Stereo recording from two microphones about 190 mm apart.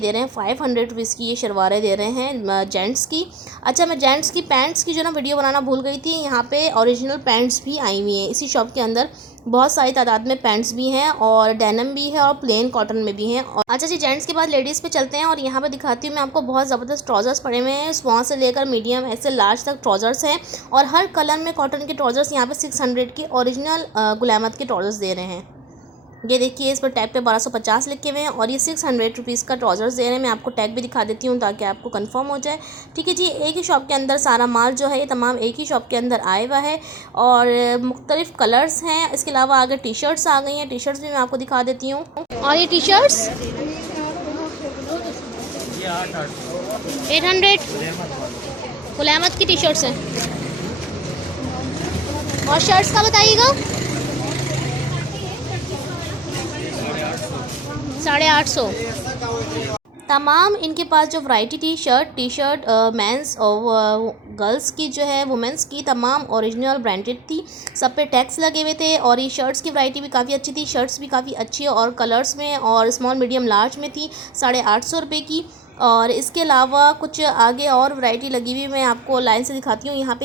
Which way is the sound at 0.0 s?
20° right (ahead or behind).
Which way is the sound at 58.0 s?
Centre (ahead or behind).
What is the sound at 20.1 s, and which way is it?
A woman's voice, 20° right (ahead or behind).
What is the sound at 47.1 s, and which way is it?
Speech, centre (ahead or behind).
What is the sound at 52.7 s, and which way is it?
Speech, 5° right (ahead or behind).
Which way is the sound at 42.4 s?
10° right (ahead or behind).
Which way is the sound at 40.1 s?
20° right (ahead or behind).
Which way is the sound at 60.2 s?
20° right (ahead or behind).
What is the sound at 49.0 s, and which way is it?
A woman's voice, 5° right (ahead or behind).